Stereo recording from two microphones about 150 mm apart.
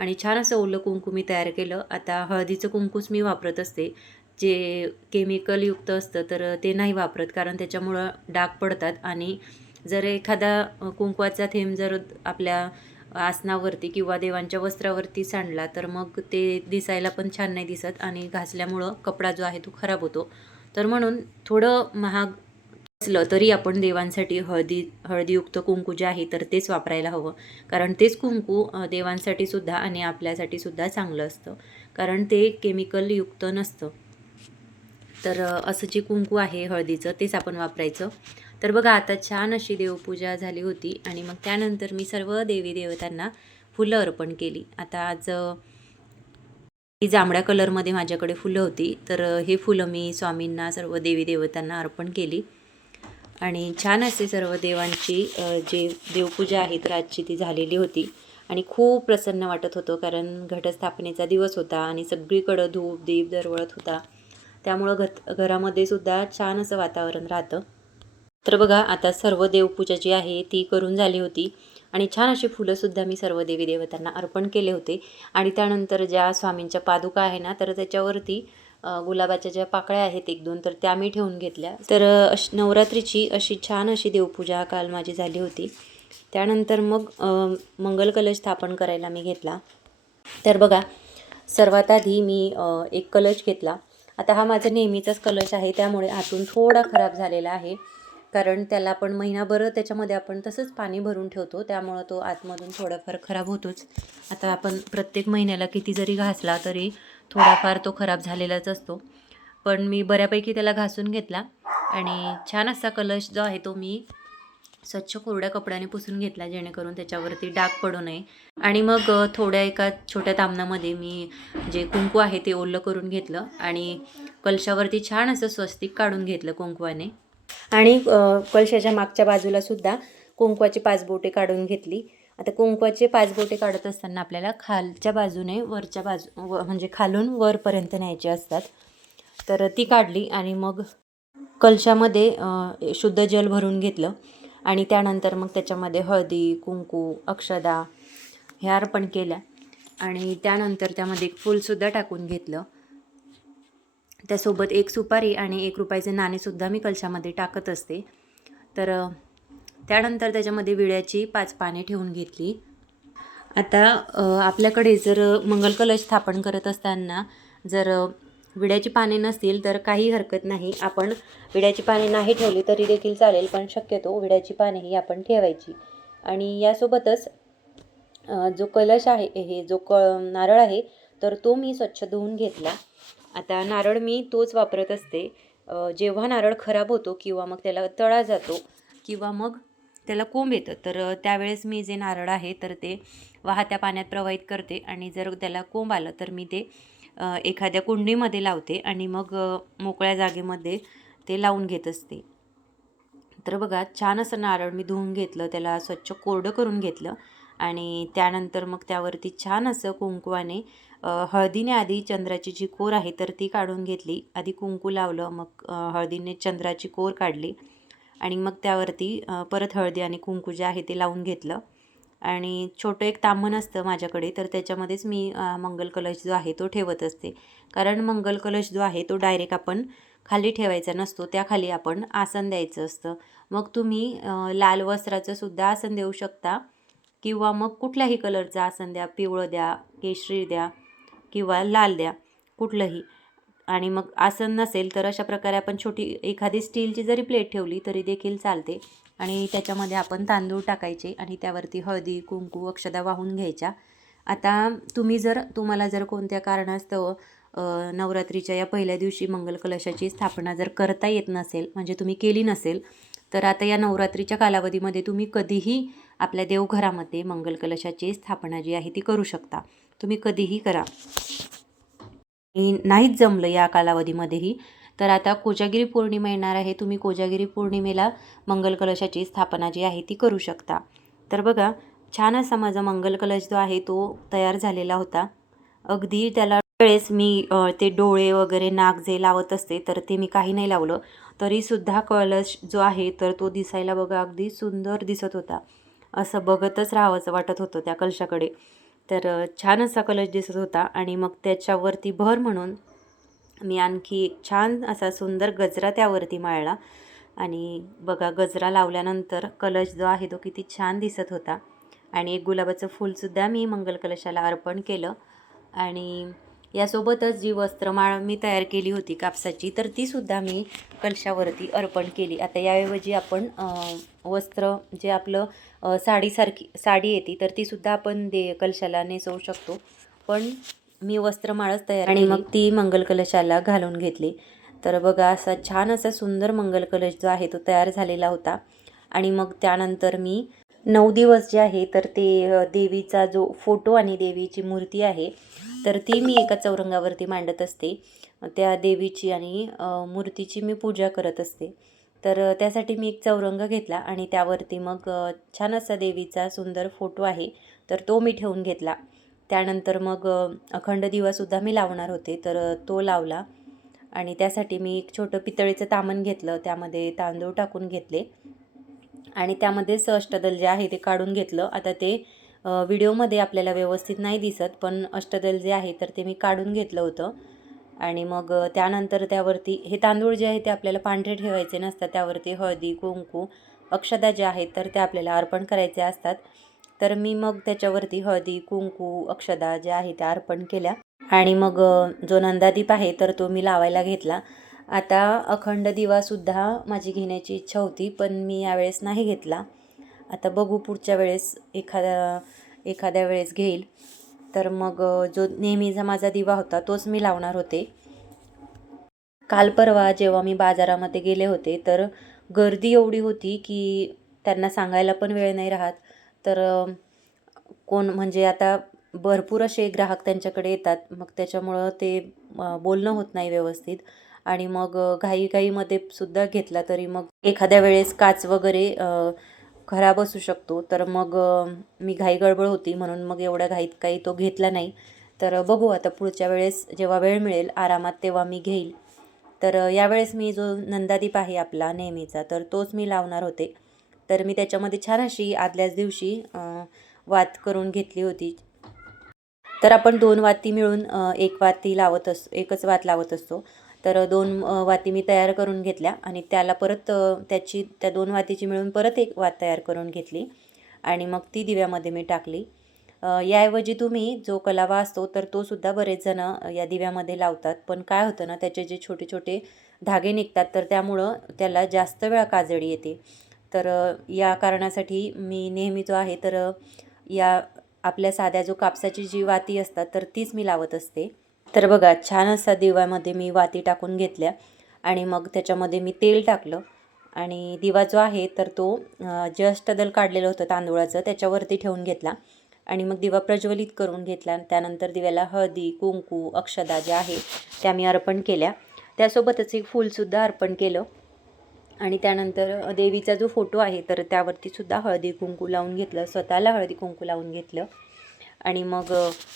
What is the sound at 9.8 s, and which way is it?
Speech, 25° right (ahead or behind).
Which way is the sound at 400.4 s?
10° right (ahead or behind).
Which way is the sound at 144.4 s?
35° left (ahead or behind).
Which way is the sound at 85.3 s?
30° right (ahead or behind).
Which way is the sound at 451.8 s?
30° left (ahead or behind).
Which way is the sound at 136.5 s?
15° right (ahead or behind).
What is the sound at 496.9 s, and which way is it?
Speech, 20° left (ahead or behind).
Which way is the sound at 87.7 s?
10° left (ahead or behind).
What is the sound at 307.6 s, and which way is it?
A woman's voice, 5° left (ahead or behind).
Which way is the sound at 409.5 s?
Centre (ahead or behind).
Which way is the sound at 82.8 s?
25° right (ahead or behind).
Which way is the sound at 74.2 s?
45° left (ahead or behind).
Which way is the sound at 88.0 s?
40° left (ahead or behind).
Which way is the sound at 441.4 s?
35° left (ahead or behind).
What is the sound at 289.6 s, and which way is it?
Speech, 40° right (ahead or behind).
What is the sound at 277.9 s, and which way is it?
Speech, 5° left (ahead or behind).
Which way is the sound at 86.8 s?
10° left (ahead or behind).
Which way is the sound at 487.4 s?
10° right (ahead or behind).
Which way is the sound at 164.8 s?
5° right (ahead or behind).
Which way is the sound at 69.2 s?
Centre (ahead or behind).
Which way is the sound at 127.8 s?
15° right (ahead or behind).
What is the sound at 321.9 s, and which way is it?
A woman's voice, 10° right (ahead or behind).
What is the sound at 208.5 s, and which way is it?
A woman's voice, 10° left (ahead or behind).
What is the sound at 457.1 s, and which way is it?
Speech, centre (ahead or behind).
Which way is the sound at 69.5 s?
Centre (ahead or behind).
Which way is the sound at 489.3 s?
35° left (ahead or behind).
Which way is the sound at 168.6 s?
10° right (ahead or behind).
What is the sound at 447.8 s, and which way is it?
Speech, 20° left (ahead or behind).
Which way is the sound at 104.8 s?
15° right (ahead or behind).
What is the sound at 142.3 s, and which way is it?
A woman's voice, 30° left (ahead or behind).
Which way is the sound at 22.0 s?
5° right (ahead or behind).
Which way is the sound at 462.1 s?
40° left (ahead or behind).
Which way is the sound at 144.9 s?
40° left (ahead or behind).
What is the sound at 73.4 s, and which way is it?
Speech, centre (ahead or behind).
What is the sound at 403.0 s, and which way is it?
A woman's voice, 10° right (ahead or behind).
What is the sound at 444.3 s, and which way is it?
Speech, 40° left (ahead or behind).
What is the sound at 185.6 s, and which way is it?
A woman's voice, centre (ahead or behind).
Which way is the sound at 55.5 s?
15° right (ahead or behind).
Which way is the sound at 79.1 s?
50° left (ahead or behind).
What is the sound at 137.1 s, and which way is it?
Speech, centre (ahead or behind).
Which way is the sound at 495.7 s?
Centre (ahead or behind).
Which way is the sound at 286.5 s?
Centre (ahead or behind).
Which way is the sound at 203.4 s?
10° left (ahead or behind).